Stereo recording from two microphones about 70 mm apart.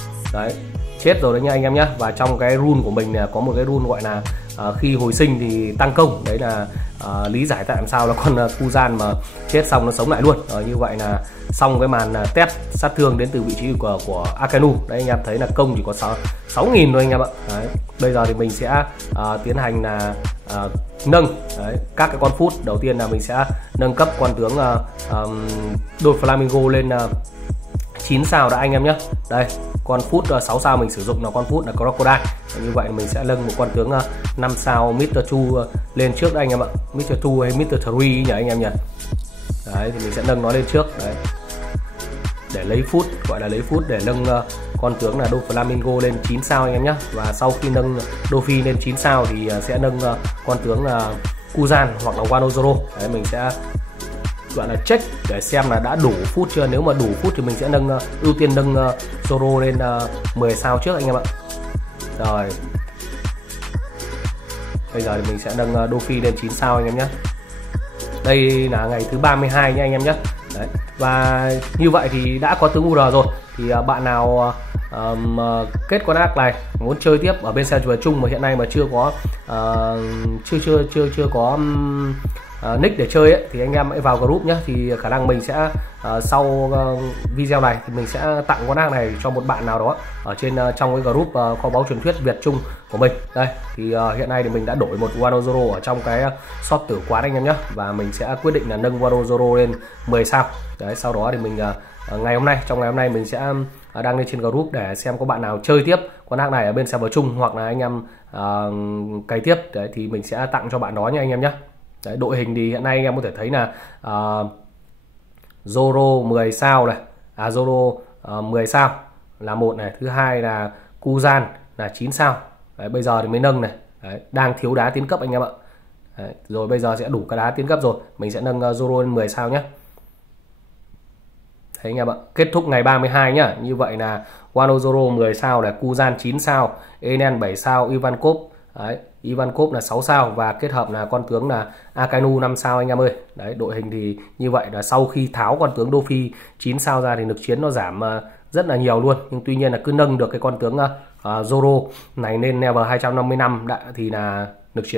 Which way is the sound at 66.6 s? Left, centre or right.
Left.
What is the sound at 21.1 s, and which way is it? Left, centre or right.
Speech, left.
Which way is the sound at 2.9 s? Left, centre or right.
Left.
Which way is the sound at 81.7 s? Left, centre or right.
Centre.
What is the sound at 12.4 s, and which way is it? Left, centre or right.
Speech, left.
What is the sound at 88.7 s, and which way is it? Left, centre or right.
Speech, left.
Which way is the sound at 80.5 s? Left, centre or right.
Left.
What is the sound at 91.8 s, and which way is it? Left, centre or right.
Speech, left.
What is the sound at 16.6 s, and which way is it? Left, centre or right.
Speech, centre.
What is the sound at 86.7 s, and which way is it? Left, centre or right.
Speech, left.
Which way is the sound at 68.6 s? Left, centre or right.
Left.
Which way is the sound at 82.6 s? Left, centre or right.
Left.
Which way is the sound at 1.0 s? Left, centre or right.
Left.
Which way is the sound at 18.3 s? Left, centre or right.
Left.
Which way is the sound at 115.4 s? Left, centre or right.
Left.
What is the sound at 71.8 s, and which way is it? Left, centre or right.
Speech, left.